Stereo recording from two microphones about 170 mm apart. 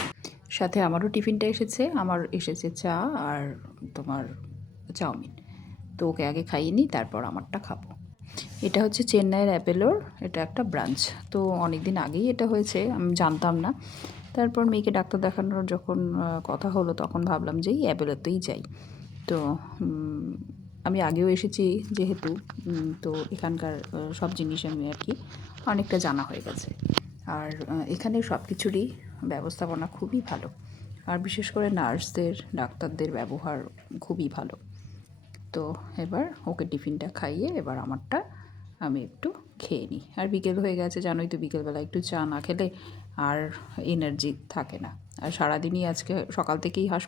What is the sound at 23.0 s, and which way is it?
Speech, 30° left (ahead or behind).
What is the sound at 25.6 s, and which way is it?
A woman's voice, 15° left (ahead or behind).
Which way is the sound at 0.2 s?
20° left (ahead or behind).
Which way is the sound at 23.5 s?
30° left (ahead or behind).